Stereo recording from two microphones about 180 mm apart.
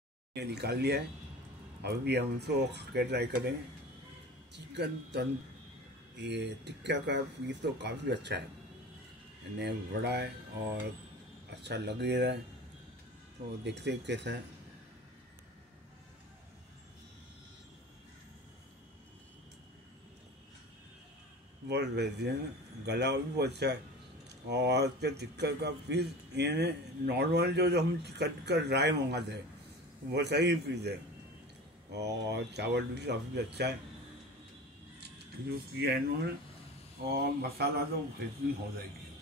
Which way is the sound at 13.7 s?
75° right (ahead or behind).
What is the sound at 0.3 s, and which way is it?
Speech, 65° right (ahead or behind).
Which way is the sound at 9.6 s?
70° right (ahead or behind).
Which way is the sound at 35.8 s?
60° right (ahead or behind).